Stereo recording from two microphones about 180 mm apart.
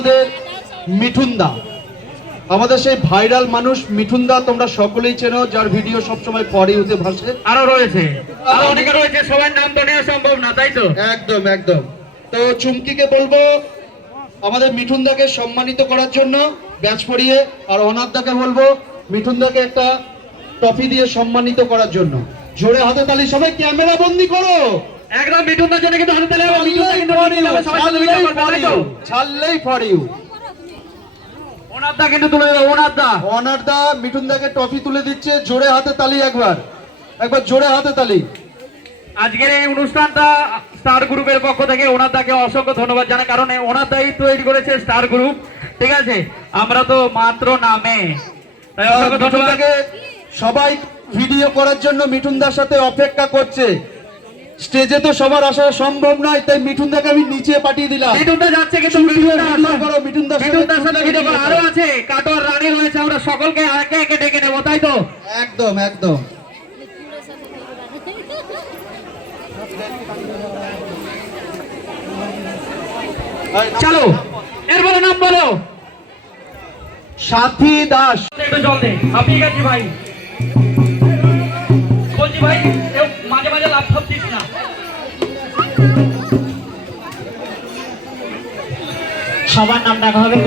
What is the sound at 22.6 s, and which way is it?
A man's voice, 45° right (ahead or behind).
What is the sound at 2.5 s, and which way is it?
A man's voice, 15° left (ahead or behind).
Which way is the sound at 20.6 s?
45° right (ahead or behind).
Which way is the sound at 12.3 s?
65° left (ahead or behind).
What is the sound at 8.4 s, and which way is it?
A man's voice, 30° left (ahead or behind).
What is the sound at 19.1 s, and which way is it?
A man's voice, 20° right (ahead or behind).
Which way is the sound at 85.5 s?
15° right (ahead or behind).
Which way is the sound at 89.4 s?
15° left (ahead or behind).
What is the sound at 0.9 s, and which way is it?
Speech, 15° left (ahead or behind).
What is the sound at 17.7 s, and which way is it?
A man's voice, 30° left (ahead or behind).